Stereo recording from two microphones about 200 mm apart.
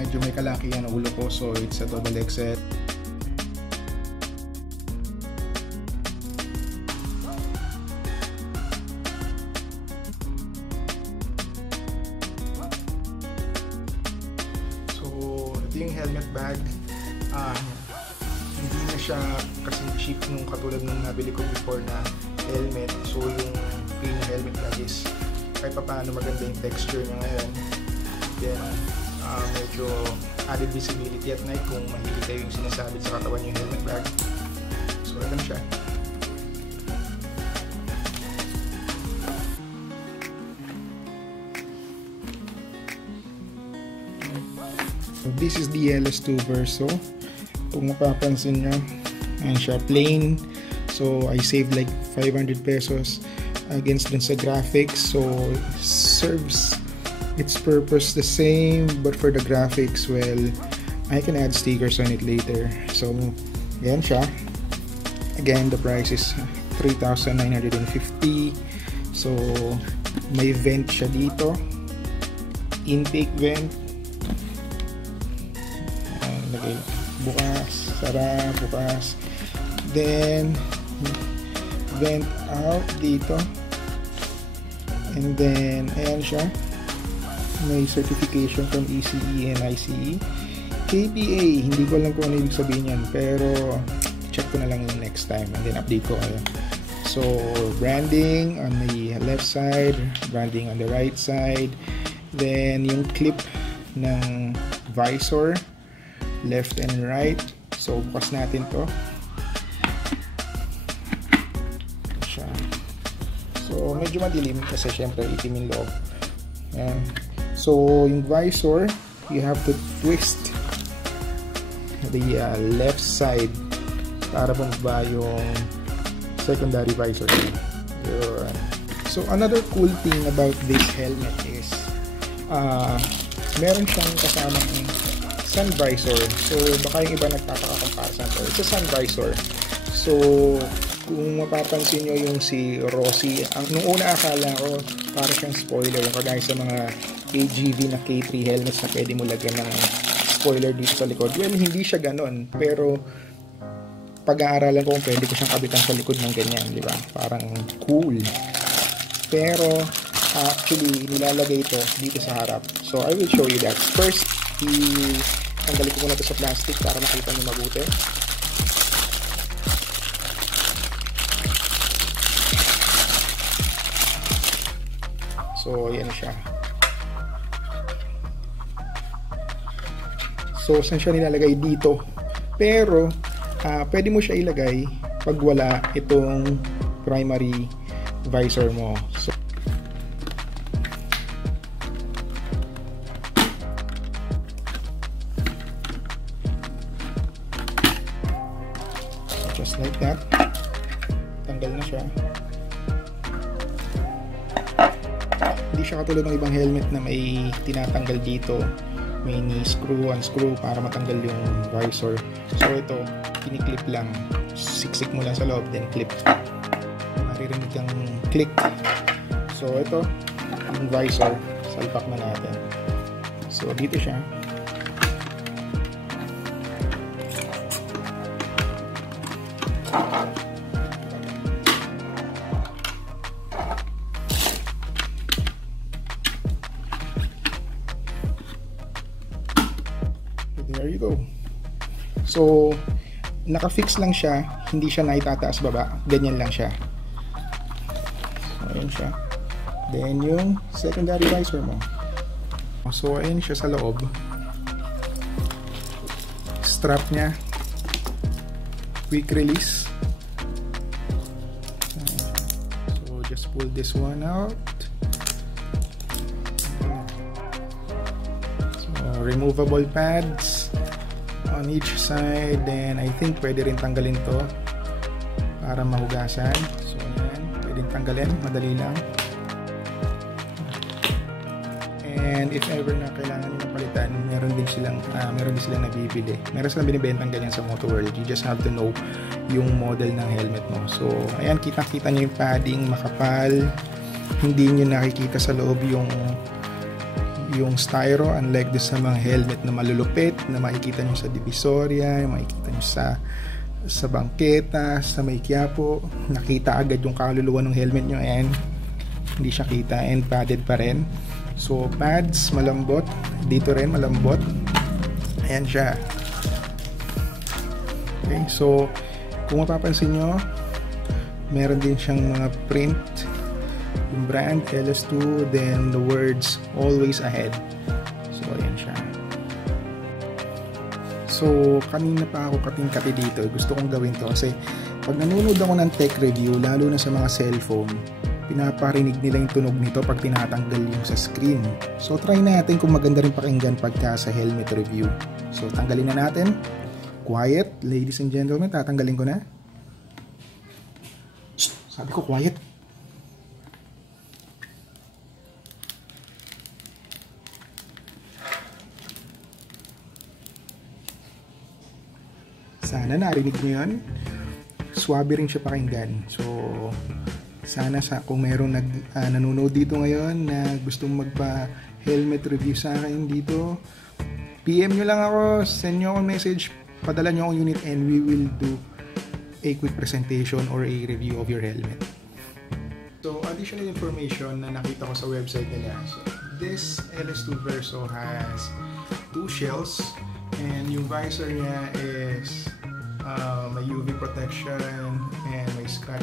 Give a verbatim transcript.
Medyo may kalaki yan ulo ko, so it's a total X L. So ito yung helmet bag. Uh, hindi na siya kasi cheap nung katulad nung nabili ko before na helmet. So yung plain helmet bag is kahit pa paano maganda yung texture niya ngayon. Then uh, medyo added visibility at night kung mahilig kayo yung sinasabit sa katawan yung helmet bag. So alam siya. So this is the L S two Verso. Kung mapapansin nyo, ayan siya, plain. So I saved like five hundred pesos against dun sa graphics. So serves its purpose the same, but for the graphics, well, I can add stickers on it later. So yan siya. Again, the price is three thousand nine hundred fifty. So may vent siya dito, intake vent. Ayan, lagay, bukas, sara, bukas. Then vent out dito, and then ayan siya, may certification from E C E and I C E. K P A, hindi ko alam kung ano ibig sabihin yan, pero check ko na lang yung next time and then update ko kayo. So branding on the left side, branding on the right side, then yung clip ng visor left and right. So bukas natin to. So medyo madilim kasi syempre itim yung loob. Ayan. So yung visor, you have to twist the uh, left side para bumaba yung secondary visor. So another cool thing about this helmet is uh, meron siyang kasamang sun visor. So baka yung iba nagtataka kung para saan to. It's a sun visor. So kung mapapansin nyo yung si Rossi, ang nung una akala ko para siyang spoiler, yung kagaya sa mga A G V na K three helmets na pwede mo lagyan ng spoiler dito sa likod. Well, hindi siya ganon, pero pag-aaralan ko kung pwede ko siyang kabitan sa likod ng ganyan, di ba? Parang cool. Pero actually nilalagay ito dito sa harap. So I will show you that. First, tanggalin ko muna ito sa plastic para makita nyo mabuti. So, yan siya. So, saan siya nilalagay? Dito. Pero, uh, pwede mo siya ilagay pag wala itong primary visor mo. So, Just like that. Tanggal na siya. Hindi siya katulad ng ibang helmet na may tinatanggal dito. May ni-screw, unscrew para matanggal yung visor. So ito, kiniklip lang. Siksik mo lang sa loob, then clip. Maririnig kang click. So ito, yung visor. Salpak na natin. So dito siya. There you go. So, naka-fix lang siya, hindi siya naitataas baba, ganyan lang siya. So, ayan siya. Then, yung secondary visor mo. So, ayan siya sa loob. Strap niya. Quick release. So, just pull this one out. So, removable pads on each side. Then I think pwede rin tanggalin to para mahugasan. So yan, pwede tanggalin, madali lang. And if ever na kailangan niyo palitan, meron din silang uh, meron din silang nabibili. Meron silang binibentang ganyan sa Moto World. You just have to know yung model ng helmet mo. So ayan, kitang-kita niyo yung padding, makapal. Hindi niyo nakikita sa loob yung yung styro, unlike this sa mga helmet na malulupit na makikita nyo sa Divisoria, makikita nyo sa sa bangketa, sa may Quiapo, nakita agad yung kaluluwa ng helmet nyo, and hindi siya kita, and padded pa rin. So pads malambot, dito rin malambot, ayan siya. Okay, so kung mapapansin nyo, meron din siyang mga print, yung brand L S two, then the words always ahead. So ayan siya. So kanina pa ako kating-kati dito, gusto kong gawin to kasi pag nanonood ako ng tech review, lalo na sa mga cellphone, pinaparinig nila yung tunog nito pag tinatanggal yung sa screen. So try natin kung maganda rin pakinggan pagka sa helmet review. So tanggalin na natin. Quiet, ladies and gentlemen, tatanggalin ko na. Shh, sabi ko quiet. Sana narinig nyo yun. Swabe rin siya pakinggan. So, sana sa, kung mayroong nag, uh, nanonood dito ngayon na gustong magpa-helmet review sa akin dito, P M nyo lang ako, send nyo ako message, padala nyo akong unit, and we will do a quick presentation or a review of your helmet. So, additional information na nakita ko sa website nila. So, this L S two Verso has two shells, and yung visor niya is uh, may U V protection and may scratch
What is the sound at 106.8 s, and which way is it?
Speech, 5° right (ahead or behind).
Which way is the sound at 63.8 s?
15° right (ahead or behind).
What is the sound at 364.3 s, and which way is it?
Music, 10° right (ahead or behind).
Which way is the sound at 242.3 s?
5° right (ahead or behind).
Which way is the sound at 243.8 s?
5° right (ahead or behind).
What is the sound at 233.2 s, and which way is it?
Music, centre (ahead or behind).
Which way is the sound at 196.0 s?
Centre (ahead or behind).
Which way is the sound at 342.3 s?
35° right (ahead or behind).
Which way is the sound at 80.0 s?
Centre (ahead or behind).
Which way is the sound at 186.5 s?
5° right (ahead or behind).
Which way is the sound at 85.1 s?
Centre (ahead or behind).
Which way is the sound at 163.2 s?
5° right (ahead or behind).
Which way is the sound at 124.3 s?
Centre (ahead or behind).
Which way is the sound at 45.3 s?
Centre (ahead or behind).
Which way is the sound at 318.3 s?
10° right (ahead or behind).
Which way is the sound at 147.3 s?
15° right (ahead or behind).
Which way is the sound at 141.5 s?
5° right (ahead or behind).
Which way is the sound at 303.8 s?
5° right (ahead or behind).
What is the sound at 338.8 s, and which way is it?
Speech, 10° right (ahead or behind).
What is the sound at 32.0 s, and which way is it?
Music, centre (ahead or behind).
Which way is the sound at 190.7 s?
Centre (ahead or behind).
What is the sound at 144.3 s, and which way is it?
Speech, 10° right (ahead or behind).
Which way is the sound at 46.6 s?
Centre (ahead or behind).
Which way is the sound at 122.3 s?
10° right (ahead or behind).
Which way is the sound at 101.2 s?
5° right (ahead or behind).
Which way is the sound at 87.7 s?
Centre (ahead or behind).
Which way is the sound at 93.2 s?
Centre (ahead or behind).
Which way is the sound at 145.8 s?
5° left (ahead or behind).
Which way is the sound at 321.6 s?
Centre (ahead or behind).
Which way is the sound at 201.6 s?
Centre (ahead or behind).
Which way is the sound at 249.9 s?
15° right (ahead or behind).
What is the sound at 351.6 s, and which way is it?
Speech, 35° right (ahead or behind).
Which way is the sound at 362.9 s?
15° right (ahead or behind).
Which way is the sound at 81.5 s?
Centre (ahead or behind).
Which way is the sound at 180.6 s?
5° right (ahead or behind).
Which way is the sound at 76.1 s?
Centre (ahead or behind).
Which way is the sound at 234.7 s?
Centre (ahead or behind).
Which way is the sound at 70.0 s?
Centre (ahead or behind).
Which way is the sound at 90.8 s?
5° right (ahead or behind).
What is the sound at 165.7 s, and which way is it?
Speech, 15° left (ahead or behind).